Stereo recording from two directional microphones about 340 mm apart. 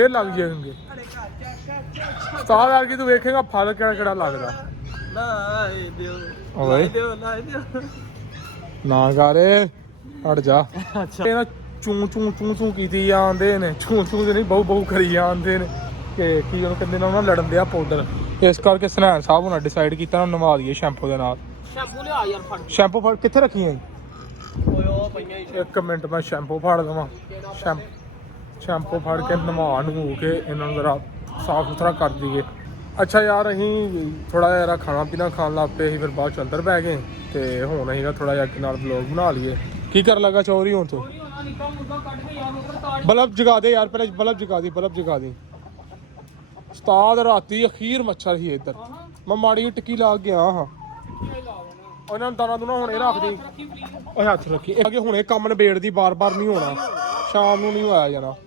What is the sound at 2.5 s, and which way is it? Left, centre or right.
Speech, centre.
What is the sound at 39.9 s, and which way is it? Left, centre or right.
A man's voice, centre.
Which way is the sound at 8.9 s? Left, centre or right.
Centre.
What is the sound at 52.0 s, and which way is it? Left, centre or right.
Speech, centre.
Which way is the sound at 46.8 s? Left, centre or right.
Centre.